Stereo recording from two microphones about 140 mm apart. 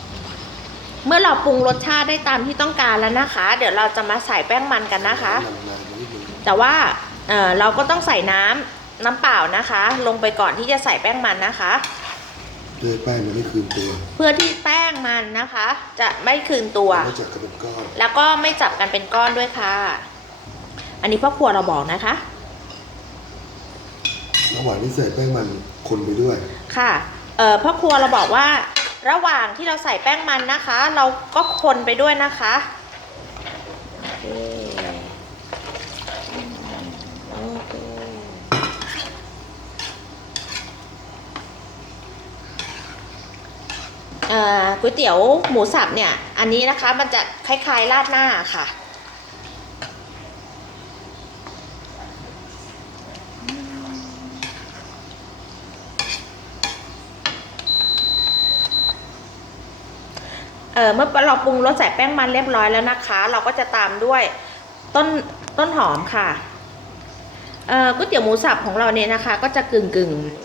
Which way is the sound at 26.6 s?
15° left (ahead or behind).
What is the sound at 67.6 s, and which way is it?
A woman's voice, 10° left (ahead or behind).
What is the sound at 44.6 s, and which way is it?
A woman's voice, 20° left (ahead or behind).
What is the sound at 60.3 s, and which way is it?
A woman's voice, 15° left (ahead or behind).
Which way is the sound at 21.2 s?
5° left (ahead or behind).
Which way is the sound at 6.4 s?
10° left (ahead or behind).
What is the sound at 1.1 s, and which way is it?
A woman's voice, 10° left (ahead or behind).